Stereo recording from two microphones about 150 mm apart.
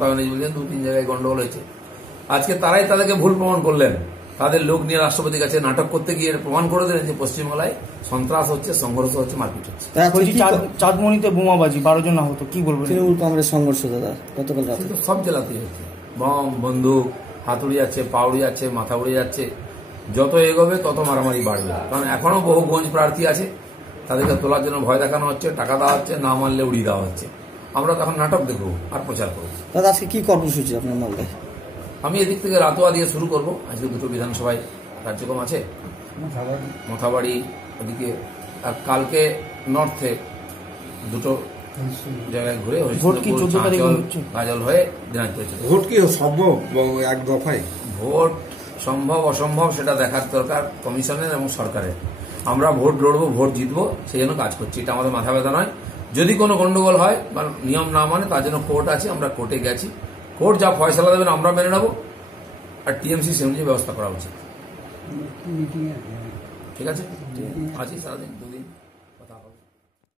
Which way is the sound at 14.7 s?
10° right (ahead or behind).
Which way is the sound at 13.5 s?
30° right (ahead or behind).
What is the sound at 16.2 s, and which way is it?
A man's voice, 10° right (ahead or behind).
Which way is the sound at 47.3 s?
50° right (ahead or behind).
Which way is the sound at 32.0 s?
10° right (ahead or behind).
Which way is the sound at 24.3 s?
10° right (ahead or behind).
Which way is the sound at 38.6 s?
10° right (ahead or behind).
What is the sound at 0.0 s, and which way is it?
A man's voice, 15° right (ahead or behind).